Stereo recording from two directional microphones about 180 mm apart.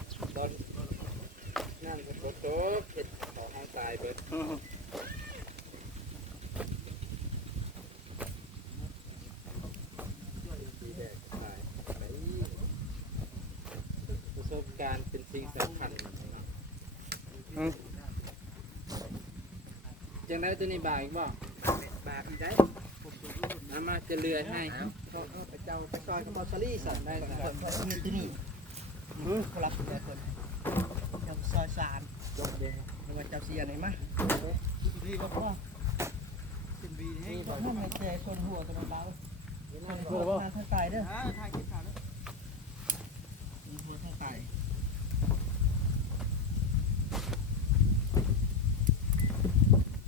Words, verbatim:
ตอนนั่งกับโฟโต้เห็ดของห้องตายเบิดประสบการณ์เป็นสิ่งสำคัญจังได้ตัวนี้บากอีกบ่บากอีกได้น้ำมาจะเลื่อยให้ไปเจ้าไปซอยกับมัลลี่สั่นได้นะครับที่นี่เขารับแต่คนเจ้าซอยสารจบเลยไม่ว่าเจ้าเสียไหนมั้ยดีก็พอเป็นวีนี่นั่นไม่แต่คนหัวตัวเบาหัวทางใต้เด้อทางกินข้าวเด้อหัวทางใต้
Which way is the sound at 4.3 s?
10° left (ahead or behind).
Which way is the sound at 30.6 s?
10° left (ahead or behind).